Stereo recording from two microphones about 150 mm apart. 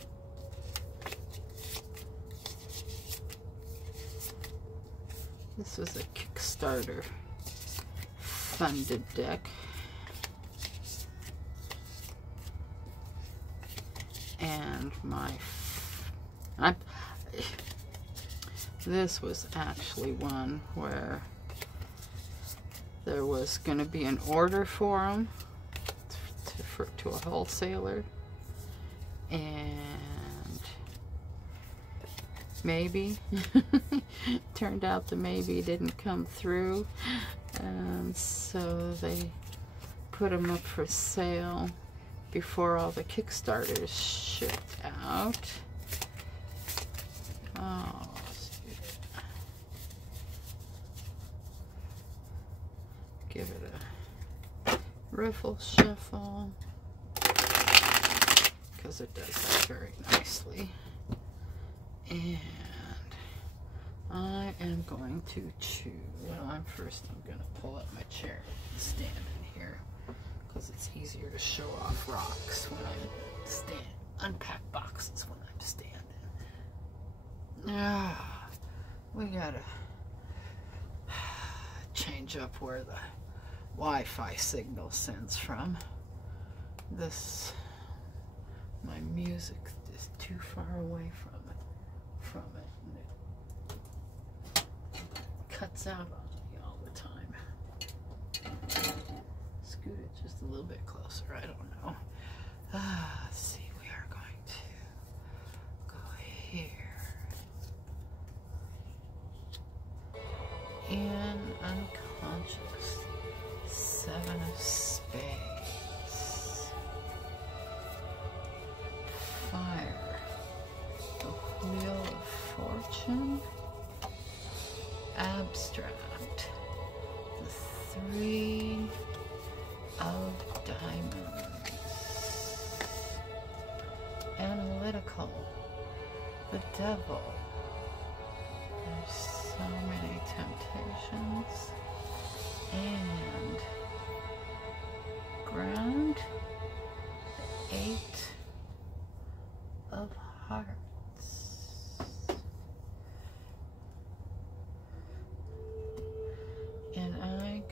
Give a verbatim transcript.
This was a Kickstarter funded deck. And my, I, this was actually one where there was going to be an order for them to, for, to a wholesaler, and maybe turned out the maybe didn't come through, and so they put them up for sale before all the Kickstarters shipped out. Oh, give it a riffle shuffle, because it does that very nicely. And I am going to choose, well, I'm first I'm going to pull up my chair and stand in here, because it's easier to show off rocks when I'm standing, unpack boxes when I'm standing. Ah, we gotta change up where the Wi-Fi signal sends from. This, my music is too far away from it, from it, and it cuts out on me all the time. Scoot it just a little bit closer, I don't know. Ah, let's see, we are going to go here. In unconscious, seven of spades, fire, the wheel of fortune, abstract, the three of diamonds, analytical, the devil. There's so many temptations, and ground, the eight of hearts, and I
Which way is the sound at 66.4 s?
5° right (ahead or behind).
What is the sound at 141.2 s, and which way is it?
Music, 30° left (ahead or behind).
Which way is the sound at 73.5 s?
10° right (ahead or behind).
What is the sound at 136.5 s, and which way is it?
Speech, 10° left (ahead or behind).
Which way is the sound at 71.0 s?
25° right (ahead or behind).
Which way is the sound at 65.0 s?
20° right (ahead or behind).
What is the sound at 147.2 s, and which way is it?
Music, 30° left (ahead or behind).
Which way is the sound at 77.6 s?
Centre (ahead or behind).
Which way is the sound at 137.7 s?
30° left (ahead or behind).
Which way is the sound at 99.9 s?
5° right (ahead or behind).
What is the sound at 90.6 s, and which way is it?
Speech, 15° left (ahead or behind).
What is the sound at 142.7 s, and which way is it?
Music, 10° left (ahead or behind).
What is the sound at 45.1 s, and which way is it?
Shuffling cards, centre (ahead or behind).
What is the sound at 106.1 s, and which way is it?
Whispering, 10° left (ahead or behind).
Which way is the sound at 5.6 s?
Centre (ahead or behind).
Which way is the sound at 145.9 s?
30° left (ahead or behind).